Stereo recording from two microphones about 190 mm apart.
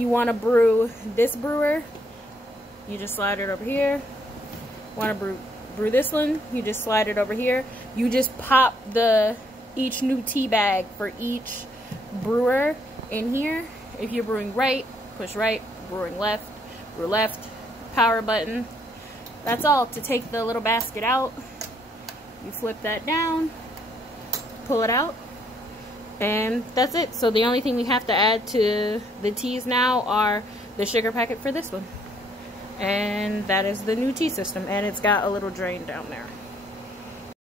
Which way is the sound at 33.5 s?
15° left (ahead or behind).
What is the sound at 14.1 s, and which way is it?
A woman's voice, 5° right (ahead or behind).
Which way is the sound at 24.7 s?
15° left (ahead or behind).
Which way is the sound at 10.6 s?
10° left (ahead or behind).